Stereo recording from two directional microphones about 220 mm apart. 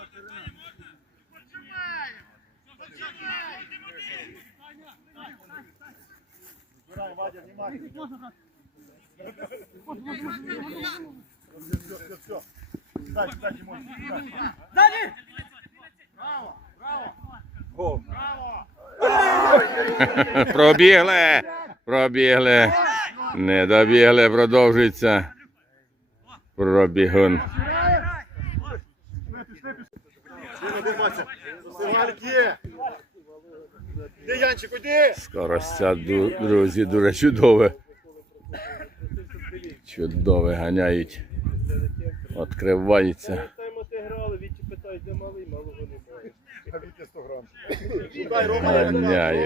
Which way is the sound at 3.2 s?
35° left (ahead or behind).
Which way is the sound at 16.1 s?
45° left (ahead or behind).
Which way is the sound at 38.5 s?
45° left (ahead or behind).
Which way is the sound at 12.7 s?
20° right (ahead or behind).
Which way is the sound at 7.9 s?
25° right (ahead or behind).